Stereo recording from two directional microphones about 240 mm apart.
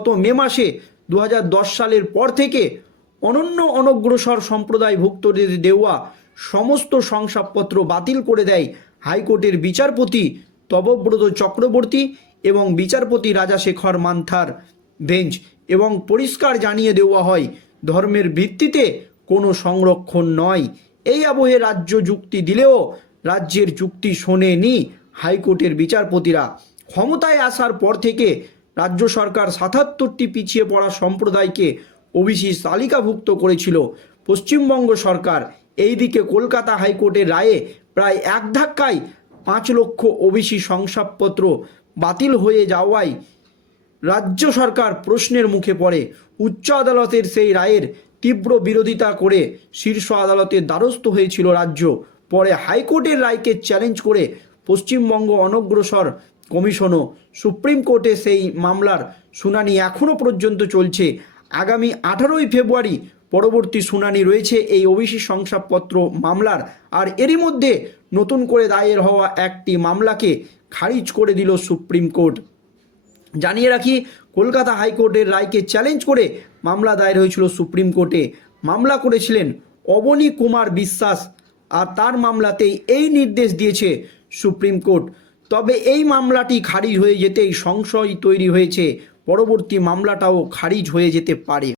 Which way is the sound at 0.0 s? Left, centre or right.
Left.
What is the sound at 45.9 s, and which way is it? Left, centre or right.
Speech, left.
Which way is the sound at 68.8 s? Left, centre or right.
Left.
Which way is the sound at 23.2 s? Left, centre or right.
Left.